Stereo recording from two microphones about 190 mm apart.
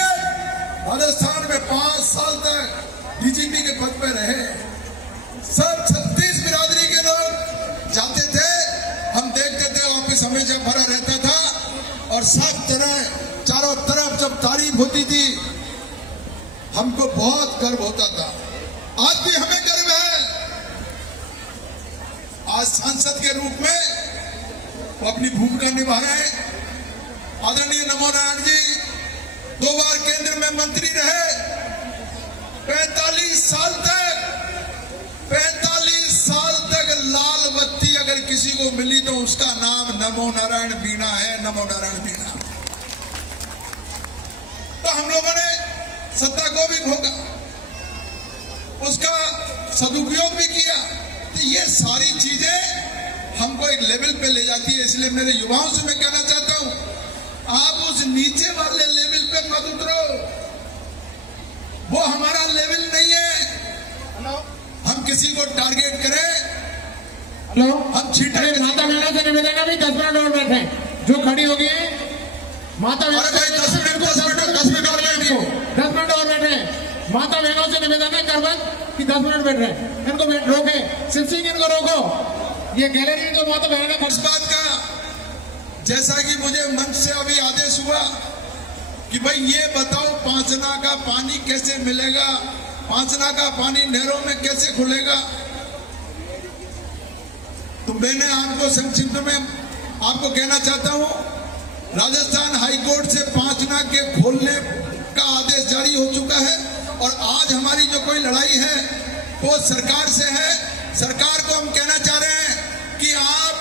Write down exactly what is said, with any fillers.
राजस्थान में पांच साल तक डीजीपी के पद पे रहे, सब छत्तीस बिरादरी के लोग जाते थे, हम देखते थे ऑफिस हमेशा भरा रहता था और सब तरह चारों तरफ जब तारीफ होती थी हमको बहुत गर्व होता था। आज भी हमें गर्व है। आज सांसद के रूप में वो अपनी भूमिका निभा रहे हैं। आदरणीय नमो नारायण जी दो बार केंद्र में मंत्री रहे, पैंतालीस साल तक पैंतालीस साल तक लाल बत्ती अगर किसी को मिली तो उसका नाम नमो नारायण मीणा है। नमो नारायण मीणा। तो हम लोगों ने सत्ता को भी भोगा, उसका सदुपयोग भी किया। तो ये सारी चीजें हमको एक लेवल पे ले जाती है। इसलिए मेरे युवाओं से मैं कहना चाहता हूं, आप उस नीचे वाले लेवल पे मत उतरो, वो हमारा लेवल नहीं है। हम किसी को टारगेट करें, हेलो हम छीटे। माता बहनों से निवेदन है दस मिनट और बैठे, जो खड़ी हो गई माता बहनों से दस मिनट दस मिनट दस मिनट और बैठे दस मिनट और बैठे माता बहनों से निवेदन है करबत कि दस मिनट बैठ रहे हैं, इनको रोके, शिव सिंह इनको रोको। ये गैलरी जो माता बहनों इस बात का, जैसा कि मुझे मंच से अभी आदेश हुआ कि भाई ये बताओ पांचना का पानी कैसे मिलेगा, पांचना का पानी नहरों में कैसे खुलेगा। तो मैंने आपको संक्षिप्त में आपको कहना चाहता हूं, राजस्थान हाईकोर्ट से पांचना के खोलने का आदेश जारी हो चुका है और आज हमारी जो कोई लड़ाई है वो सरकार से है। सरकार को हम कहना चाह रहे हैं कि आप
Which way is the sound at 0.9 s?
55° left (ahead or behind).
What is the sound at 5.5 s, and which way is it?
Music, 55° left (ahead or behind).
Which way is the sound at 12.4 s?
50° left (ahead or behind).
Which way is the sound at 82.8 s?
50° left (ahead or behind).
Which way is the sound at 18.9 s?
20° right (ahead or behind).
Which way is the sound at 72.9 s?
60° left (ahead or behind).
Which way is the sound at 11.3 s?
30° left (ahead or behind).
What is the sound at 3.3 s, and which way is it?
A man's voice, 55° left (ahead or behind).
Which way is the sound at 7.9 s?
60° left (ahead or behind).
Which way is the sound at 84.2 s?
60° left (ahead or behind).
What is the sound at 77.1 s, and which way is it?
A man's voice, 65° left (ahead or behind).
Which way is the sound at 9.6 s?
60° left (ahead or behind).